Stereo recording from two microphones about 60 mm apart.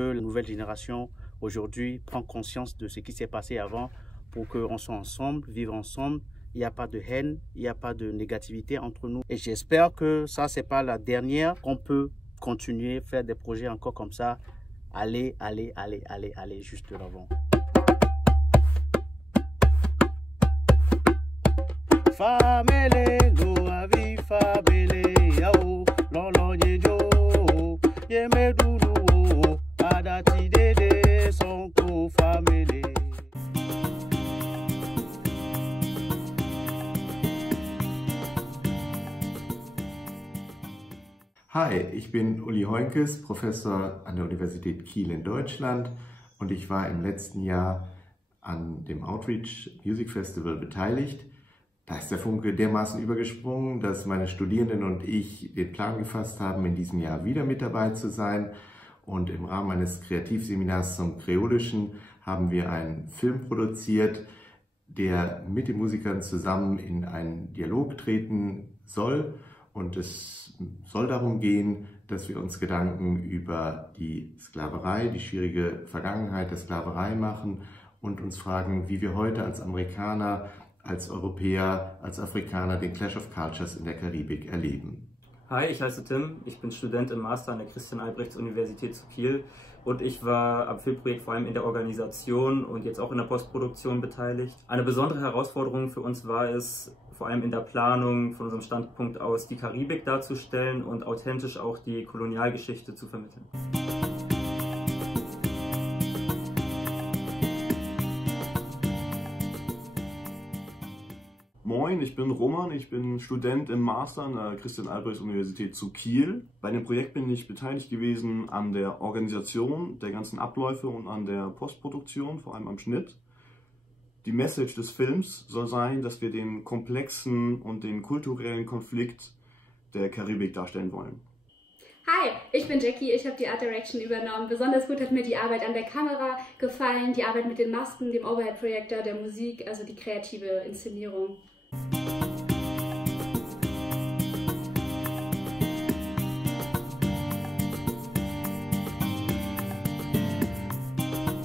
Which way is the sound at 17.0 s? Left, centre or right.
Centre.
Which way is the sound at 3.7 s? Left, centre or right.
Centre.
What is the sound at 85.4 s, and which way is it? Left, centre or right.
Speech, left.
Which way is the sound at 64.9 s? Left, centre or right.
Left.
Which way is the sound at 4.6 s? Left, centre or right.
Centre.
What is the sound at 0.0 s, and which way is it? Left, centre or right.
Speech, centre.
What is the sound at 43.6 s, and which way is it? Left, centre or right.
Speech, left.